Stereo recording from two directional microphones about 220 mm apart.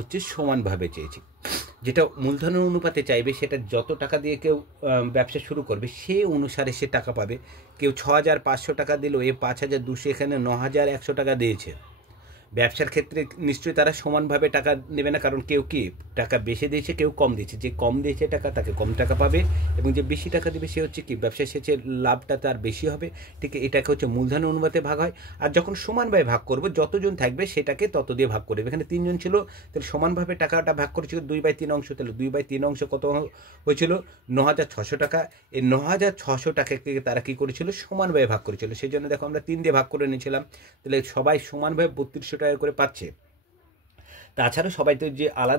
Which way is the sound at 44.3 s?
35° right (ahead or behind).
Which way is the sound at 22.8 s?
45° right (ahead or behind).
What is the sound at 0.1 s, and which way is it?
Speech, 40° right (ahead or behind).